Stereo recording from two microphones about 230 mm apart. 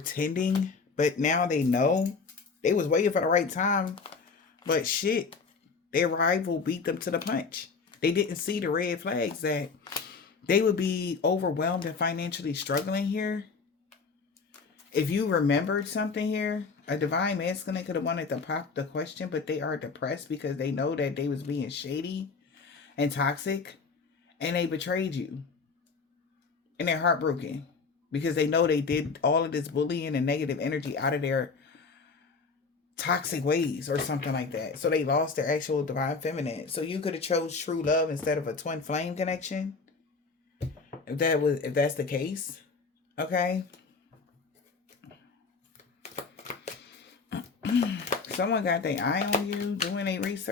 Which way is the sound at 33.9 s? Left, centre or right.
Left.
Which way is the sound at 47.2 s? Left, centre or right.
Left.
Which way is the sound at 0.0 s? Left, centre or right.
Left.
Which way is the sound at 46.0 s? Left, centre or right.
Left.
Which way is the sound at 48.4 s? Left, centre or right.
Left.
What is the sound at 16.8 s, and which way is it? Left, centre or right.
Speech, left.